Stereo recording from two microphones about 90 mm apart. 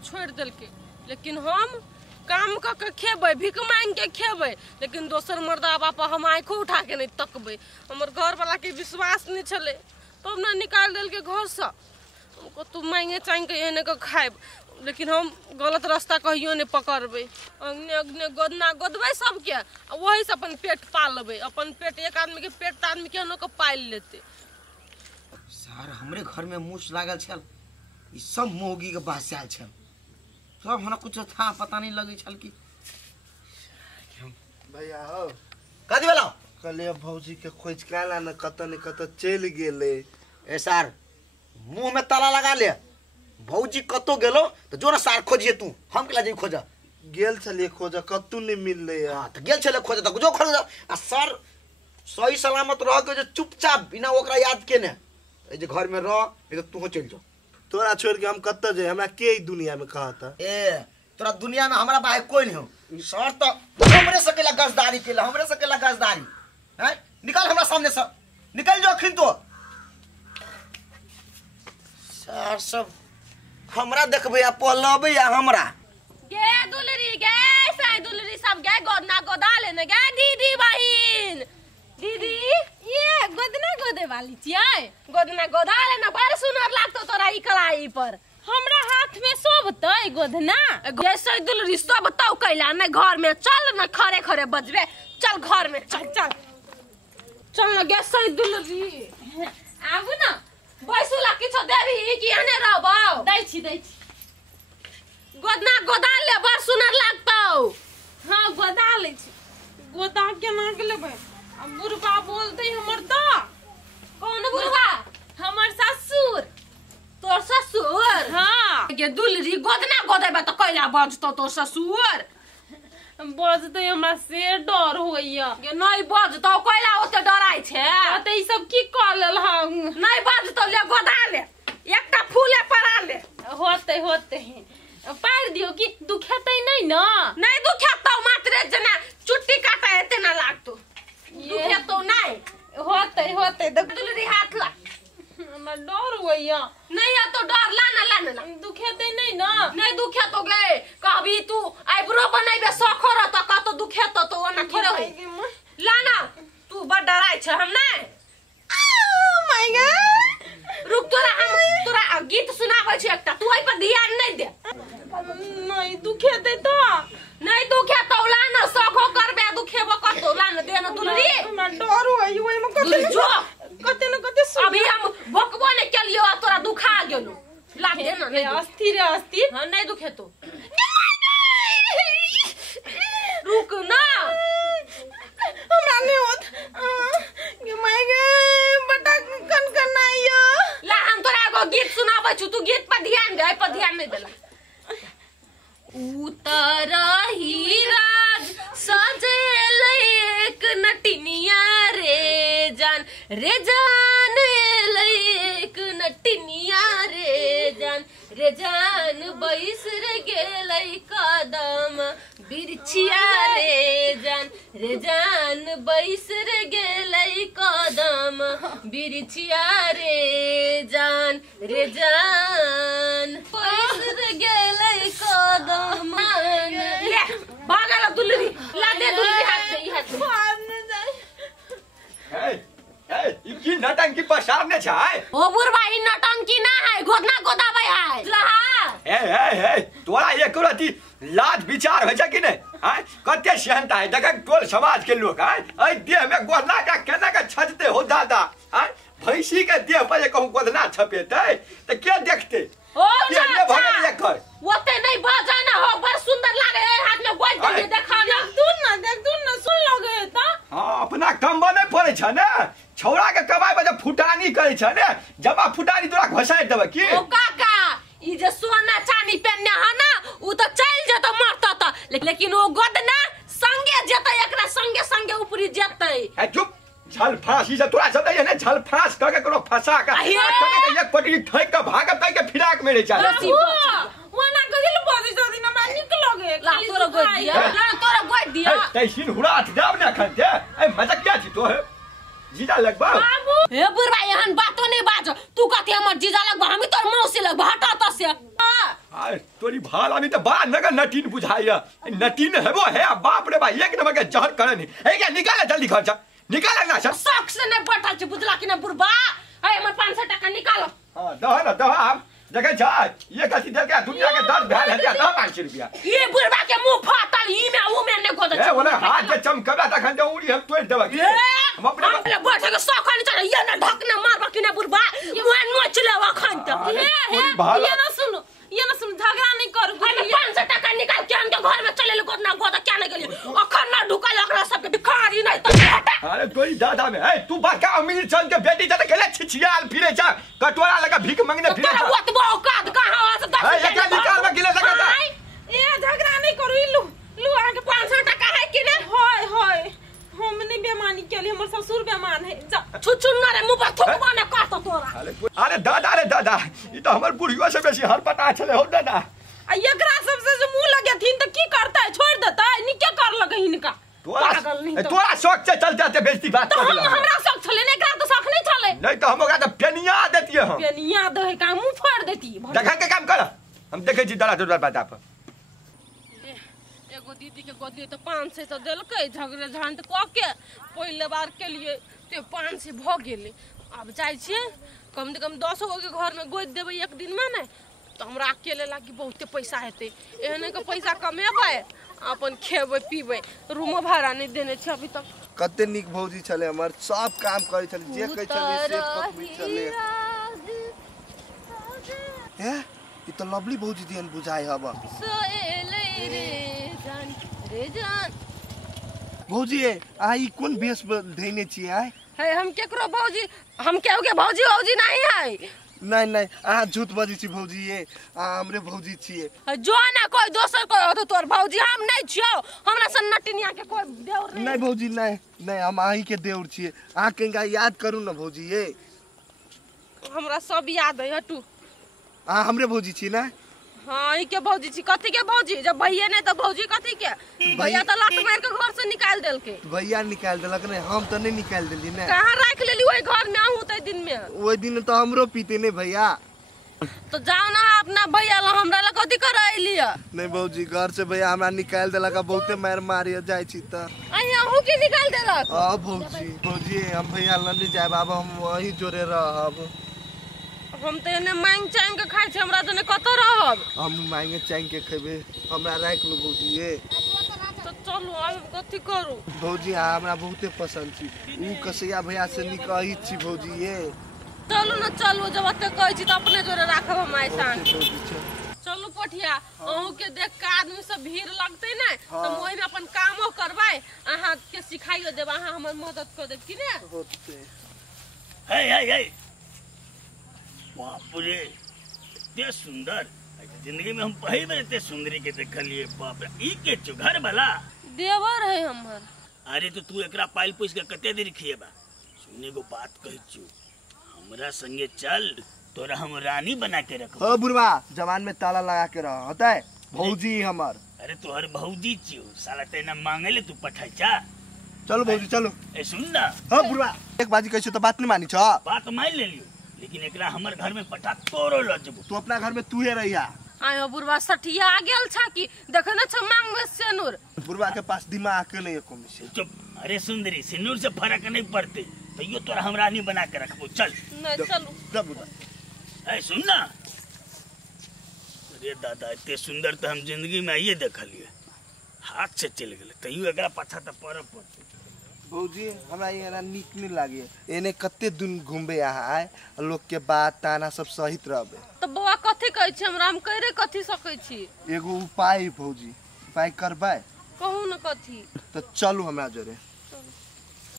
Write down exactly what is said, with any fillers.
छोड़ दिलके, लेकिन हम काम क के खेबे, भीख मांग के खेबे, लेकिन दोसर मर्दा बापा हम आँखों उठा के नहीं तकबे। हमर घर वाला के विश्वास नहीं चले, तब ना निकाल दिल के घर से। हमको तू मांगे चाह के एने के खाएब, लेकिन हम गलत रास्ता कहियो नहीं पकड़बे। अग्ने अग्ने गोदना गोदबे सबके, वही से अपन पेट पालबे। अपन पेट एक आदमी के पेट त आदमी केहनो के पाल लेते। सर हमरे घर में मूस लागल छल, ई सब मोगी के बास आयल छल, सब हमरा कुछ था पता नहीं लगे छल कि भैया हो कदी वाला कले भौजी के खोज काला न कत न कत चल गेले। ए सर मुंह में ताला लगा ले, भौजी कतो गेलो तो जो ना सार खोजिए तू, हम केला जे खोजा गेल छले खोजा कतू नहीं मिलले। हां त गेल छले खोजा त जो खोजा आ सर सही सलामत रह के जो चुपचाप बिना ओकरा याद केने ए जे घर में रह, एक तू हो चल जा। तोरा छोड़ के हम कत जे, हमरा के दुनिया में कहा था। ए तोरा दुनिया में हमरा बाहे कोई नहीं हो। सर तो हमरे सकेला गजदारी केला, हमरे सकेला गजदारी। हैं निकल हमरा सामने से, निकल जो अखिन तो। सर सब हमरा देखबे आ पलबे आ हमरा गे दुलरी गे साई दुलरी सब गे गोदना गोदा लेने गे दीदी बहिन। दीदी ये गोदना गोदे वाली छियै, गोदना गोदा लेना बड़ सुंदर लागतो तोरा ई कलाई पर। हमरा हाथ में सोबतै गोदना गे साई दुलरी सोबतौ कैला ने घर में। चल न खरे खरे बजबे, चल घर में चल चल चल न गे साई दुलरी। आबू न बैसुला किछो देबी कि एने रहबौ? दै छी दै छी। गोदना गोदा ले बड़ सुंदर लागतौ। हां गोदा ले छी। गोदा केना के लेबै? अब बुढ़वा बोलते हमर दा। कौन बुढ़वा? हमर ससुर। तोर ससुर? हां के दुलरी गोदना गोदेबे त कैला बजतो तोर ससुर? बजते हमरा से डर होइया। के नहीं बजतो कैला ओते डराय छे? त ई सब की क लेल हम? नहीं बजतो ले गोदा ले, एकटा फूले परा ले। होते होते पार दियो कि दुखेतै नहीं न? नहीं दुखेतौ, मात्र जना चुट्टी काटा एते ना लागतो। दुखेतौ नहीं? होते होते दुलरी हाथ ला। हमरा डर होइया। नहीं आ तो डर ला ना ला ना दुखेतै नहीं न? नहीं दुखेतो गे, कहबी तू आइब्रो बनैबे सखर त कतो दुखेतो तो ओना थोड़े होई। ला ना तू बड़ डराय छ हम नहीं। ओ माय गॉड रुक, तोरा हम तोरा गीत सुनाबै छी एकटा, तू ओइ पर ध्यान नहीं दे। नहीं दुखेतै तो? नहीं दुखेतो, ला ना सखो करबे दुखेबो कतो, ला ना दे ना दुलरी। हमरा डर होई ओइ में कते जो कते न कते सुन। अभी हम भोकबो ने केलियो आ तोरा दुखा गेलो। ला दे ना रे अस्थिर अस्थिर। हां नहीं दुखेतो। रुक ना हमरा ने होत के माय गे बटा कन कनाइयो। ला हम तोरा एगो गीत सुनाबै छु, तू गीत पर ध्यान दे, एइ पर ध्यान नहीं देला। उतरही राज सजेल एक नटिनिया रे जान, रे जान एक नटिनिया रे जान, रे जान बैसर गेलै कदम बिरछिया रे जान, रे जान बैसर गेलै कदम बिरछिया रे जान, रे जान बैसर गेलै कदम। ले भागला दुलरी, ला दे दुलरी हाथ दे, ई हाथ मार न जाए। हे हे ई की नटंकी पसार ने छाय? ओ बुरबा ई नटंकी ना है, गोदना गोदाबै है। लहा ए ए ए तोरा एक रति लाज विचार होय छ कि नै? हां कते सहनता है देख टोल समाज के लोग। हां ए देह में गोदना का केना के छजते हो दादा? हां भैंसी के देह पर कहूं गोदना छपेतै त के देखते? ओ ये भगल एक कर ओते नहीं बाजा ना हो, बड़ सुंदर लागे हाथ में गोद दे देखा ना। तू ना देख तू ना सुन लगे त। हां अपना कम बने पड़े छ ना, छौरा के कमाई बजे फुटानी करे छ ने, जबा फुटानी तोरा घसाय देबे की? ओ काका ई जे सोना चांदी पहनने ह ना उ त चल जतो मरत त, लेकिन ओ गोदना संगे जेतै, एकरा संगे संगे ऊपरी जेतै। ए चुप झल फांसी से तोरा सब ने झल फांस क के कोनो फंसा का कने के एक पटी ठोक के भागत तै के फिराक मेरे चाल। वना गदिल बजे जदी न मा निकल लगे ला तोरा गोद दिया, ला तोरा गोद दिया तै सिन हुरात जाब ना खते। ए मजाक क्या छी तो है? जीजा लगबा बाबू हे बुढ़वा एहन बातो नहीं बाज तू कथि हमर जीजा लगबा हम तोर मौसी लगबा हटा त से आ तोरी भाला में त बा नगर नटीन बुझाइया नटीन हेबो हे बाप रे बा एक नंबर के जहर करे नहीं हे क्या निकाल जल्दी खर्चा निकाल ना सर शौक से नहीं बैठल छ बुझला कि न बुढ़वा हे हमर पाँच सौ टका निकालो हां दह न दह आप जगह जा ये कथि दे के दुनिया के दर्द भेल है दह पाँच सौ रुपया ये बुढ़वा के मुंह फाटल ई में ऊ में ने गोद ए बोले हाथ जे चमकबा तखन जे उड़ी हम तोड़ देबा हम अपने बैठ के शौक नहीं चल ये न ढकना मारबा कि न बुढ़वा मुंह नोच लेवा खन त हे हे ये न सुनो ये न सुन झगड़ा नहीं करू हम पाँच सौ टका निकाल के हम के घर में चले गोद ना गोद क्या नहीं गेली अखन ना ढुकल एकरा सब के भिखारी नहीं त अरे तोरी दादा में है तू बाका अमीर चल के बेटी जत गेले छिछियाल फिरे जा कटोरा लगा भीख मांगने फिरे जा वो तो औकात कहां से दस है एकरा निकाल में गिले सकता ए झगड़ा नहीं करू लू लू आके पाँच सौ टका है कि नहीं होय होय हमने बेमानी के लिए हमर ससुर बेमान है छुछुन्ना रे मुंह पर थुकबा ने काट तोरा अरे दादा रे दादा ई तो हमर बुढ़िया से बेसी हर पटा छले हो दादा आ एकरा सबसे जो मुंह लगे थीन तो की करता है छोड़ देता है नी क्या कर लगे इनका पागल नहीं तो तोरा शौक से चल जाते बेइज्जती बात तो हम हमरा शौक छले ने एकरा तो शौक नहीं छले नहीं तो हम ओकरा तो पेनिया देती हम पेनिया दे का मुंह फोड़ देती जगह के काम कर हम देखे जी दरा जोर बात आप एगो दीदी के गोदी तो पाँच सौ तो देलकै झगड़े झंड क के पहले बार के लिए ते पाँच सौ भ गेले अब जाय छी कम से कम दस गो के घर में गोद देबै एक दिन में ने तो हमरा अकेले लागी बहुते पैसा हेते एहने के पैसा कमेबै अपन खेबै पीबै रूमो भाड़ा नहीं देने छ अभी तक कते निक भौजी छले हमर सब काम करे छले जे कहि छले से पकबी छले हे ई तो लवली भौजी दियन बुझाय हबा सोएले रे जान रे जान भौजी आई कोन बेस धैने छी आय है हम केकरो भौजी हम केहू के भौजी भौजी नहीं है नहीं नहीं आ झूठ बाजी छी भौजी ये हमरे भौजी छिए जो ना कोई दोसर कोई हो तो तोर भौजी हम नहीं छियो हमरा सन नटनिया के कोई देउर नहीं नहीं भौजी नहीं नहीं हम आही के देउर छिए आ केगा याद करू ना भौजी ये हमरा सब याद है हटू आ हमरे भौजी छी ना हां ई के भौजी छी कथि के भौजी जब भैया ने तो भौजी कथि के भैया तो लट मार के घर से निकाल देल के भैया निकाल देलक ने हम तो नहीं निकाल देली ने कहां रख लेली ओई घर में आहू त दिन में ओई दिन तो हमरो पीते नहीं भैया तो जाओ ना अपना भैया ला हमरा ला कथि करैली नहीं भौजी घर से भैया हमरा निकाल देलक बहुते मार मारिया जाय छी त आई आहू के निकाल देलक आ भौजी भौजी हम भैया ला नहीं जाय बाबा हम वही जोरे रहब हम त एने मांग चांग के खाइ छ हमरा जने कत रहब हम मांगे चांग के खेबे हमरा राख लो भौजी ये तो चलो हम कथि करू भौजी हमरा बहुते पसंद छी ऊ कसैया भैया से निकही छी भौजी ये चलो ना चलो जब त कहै छी त अपने जोरे राखब हम आई सांग चलो पठिया अहू के देख के आदमी सब भीड़ लगते ना तो मोहि में अपन कामो करबाय अहाँ के सिखाइयो देब अहाँ हमर मदद कर देब कि ने होते हे हे हे बाप रे इतने सुंदर जिंदगी में हम पहली बार इतने सुंदरी के देखलिए बाप रे ई के छु घर भला देवर है हमर अरे तो तू एकरा पाइल पोस के कते देर खिएबा सुने को बात कहि छु हमरा संगे चल तोरा हम रानी बना के रखो ओ बुढ़वा जवान में ताला लगा के रह होता है भौजी हमर अरे तोहर भौजी छु साला तेना मांगले तू पठाई जा चलो भौजी चलो ए सुन ना हां बुढ़वा एक बाजी कहै छु तो बात नहीं मानी छ बात मान ले लियो लेकिन एकरा हमर घर में पठा तोरो ल जबो तू अपना घर में तू हे रहिया आयो बुढ़वा सठिया आ गेल छ कि देख न छ मांग में सिनुर बुढ़वा के पास दिमाग के नहीं एको में चुप अरे सुंदरी सिनुर से फर्क नहीं पड़ते तइयो तोरा हम रानी बना के रखबो चल नहीं चलो जब ए सुन ना अरे दादा इतने सुंदर तो हम जिंदगी में आइए देखलिए हाथ से चल गेल तइयो एकरा पाछा त परब पड़ते भौजी हमरा यहाँ नीक नहीं लागे एने कते दिन घूमबे यहाँ आए लोग के बात ताना सब सहित रहबे तो बवा कथि कहै छी हमरा हम कहरे कथि सकै छी एगो उपाय भौजी उपाय करबै कहू न कथि तो चलू हमरा जोरे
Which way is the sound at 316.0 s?
Centre (ahead or behind).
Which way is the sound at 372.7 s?
5° left (ahead or behind).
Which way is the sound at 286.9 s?
5° left (ahead or behind).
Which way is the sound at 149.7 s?
15° left (ahead or behind).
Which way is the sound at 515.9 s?
10° right (ahead or behind).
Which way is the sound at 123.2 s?
10° right (ahead or behind).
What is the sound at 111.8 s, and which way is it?
A woman's voice, 5° right (ahead or behind).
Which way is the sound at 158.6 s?
5° right (ahead or behind).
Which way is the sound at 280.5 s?
10° left (ahead or behind).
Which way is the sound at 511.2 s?
15° right (ahead or behind).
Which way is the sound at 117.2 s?
5° left (ahead or behind).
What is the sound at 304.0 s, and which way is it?
Speech, centre (ahead or behind).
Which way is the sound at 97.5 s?
45° right (ahead or behind).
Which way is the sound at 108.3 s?
40° right (ahead or behind).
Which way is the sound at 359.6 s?
15° right (ahead or behind).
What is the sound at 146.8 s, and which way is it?
A woman's voice, 10° left (ahead or behind).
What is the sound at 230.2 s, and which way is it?
Music, 10° right (ahead or behind).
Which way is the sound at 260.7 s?
10° left (ahead or behind).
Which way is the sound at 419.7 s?
5° left (ahead or behind).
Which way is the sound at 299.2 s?
Centre (ahead or behind).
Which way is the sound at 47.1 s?
10° left (ahead or behind).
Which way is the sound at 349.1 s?
15° right (ahead or behind).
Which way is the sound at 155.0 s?
10° right (ahead or behind).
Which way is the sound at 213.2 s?
15° left (ahead or behind).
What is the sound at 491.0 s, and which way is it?
Speech, 15° right (ahead or behind).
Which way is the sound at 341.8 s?
5° right (ahead or behind).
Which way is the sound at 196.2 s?
5° left (ahead or behind).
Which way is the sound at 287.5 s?
5° left (ahead or behind).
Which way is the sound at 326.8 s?
15° right (ahead or behind).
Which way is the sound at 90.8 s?
10° left (ahead or behind).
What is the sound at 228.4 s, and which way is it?
Chuckle, 5° right (ahead or behind).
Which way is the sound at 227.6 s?
15° left (ahead or behind).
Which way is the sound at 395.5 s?
Centre (ahead or behind).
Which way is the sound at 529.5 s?
15° right (ahead or behind).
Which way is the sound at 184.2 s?
10° right (ahead or behind).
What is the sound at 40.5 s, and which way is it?
Speech, 5° right (ahead or behind).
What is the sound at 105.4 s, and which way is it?
A woman's voice, 5° left (ahead or behind).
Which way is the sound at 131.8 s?
20° left (ahead or behind).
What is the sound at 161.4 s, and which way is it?
A woman's voice, 10° right (ahead or behind).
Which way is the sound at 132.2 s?
15° left (ahead or behind).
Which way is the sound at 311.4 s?
15° left (ahead or behind).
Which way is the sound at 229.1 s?
5° right (ahead or behind).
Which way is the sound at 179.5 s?
10° left (ahead or behind).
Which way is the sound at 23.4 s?
5° left (ahead or behind).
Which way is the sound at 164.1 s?
Centre (ahead or behind).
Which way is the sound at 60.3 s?
10° right (ahead or behind).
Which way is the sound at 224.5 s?
35° left (ahead or behind).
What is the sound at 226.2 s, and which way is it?
Singing, centre (ahead or behind).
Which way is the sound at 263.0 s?
10° left (ahead or behind).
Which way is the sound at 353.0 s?
Centre (ahead or behind).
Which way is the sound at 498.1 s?
5° right (ahead or behind).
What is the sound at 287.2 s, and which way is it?
Speech, 20° right (ahead or behind).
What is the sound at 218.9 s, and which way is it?
Speech, 5° left (ahead or behind).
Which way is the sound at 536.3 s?
15° right (ahead or behind).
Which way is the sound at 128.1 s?
10° right (ahead or behind).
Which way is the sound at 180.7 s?
10° right (ahead or behind).